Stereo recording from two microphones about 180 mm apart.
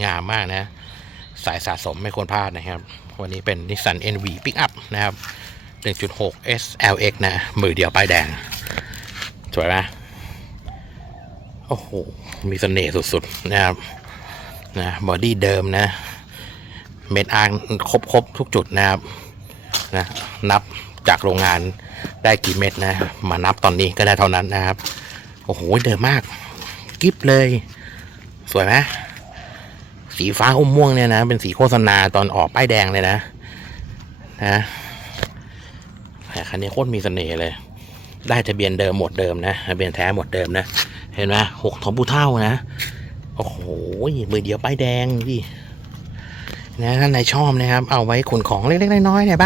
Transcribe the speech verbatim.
งามมากนะสายสะสมไม่ควรพลาดนะครับวันนี้เป็น Nissan เอ็น วี Pickup นะครับ หนึ่งจุดหก เอส แอล เอ็กซ์ นะมือเดียวป้ายแดงสวยไหมโอ้โหมีเสน่ห์สุดๆนะครับนะบอดี้เดิมนะเม็ดอาร์ครบครบทุกจุดนะครับนะนับจากโรงงานได้กี่เม็ดนะมานับตอนนี้ก็ได้เท่านั้นนะครับโอ้โหเดิมมากกิ๊บเลยสวยไหมสีฟ้าอมม่วงเนี่ยนะเป็นสีโฆษณาตอนออกป้ายแดงเลยนะนะแต่คันนี้โคตรมีเสน่ห์เลยได้ทะเบียนเดิมหมดเดิมนะทะเบียนแท้หมดเดิมนะเห็นไหมหกทอมบูเท่านะโอ้โหมือเดียวป้ายแดงดินะท่านไหนชอบนะครับเอาไว้ขนของเล็กๆน้อยๆเนี่ย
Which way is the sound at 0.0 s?
5° right (ahead or behind).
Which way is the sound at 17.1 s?
5° right (ahead or behind).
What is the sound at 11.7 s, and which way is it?
Speech, centre (ahead or behind).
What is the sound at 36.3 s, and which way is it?
Speech, centre (ahead or behind).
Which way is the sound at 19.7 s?
35° right (ahead or behind).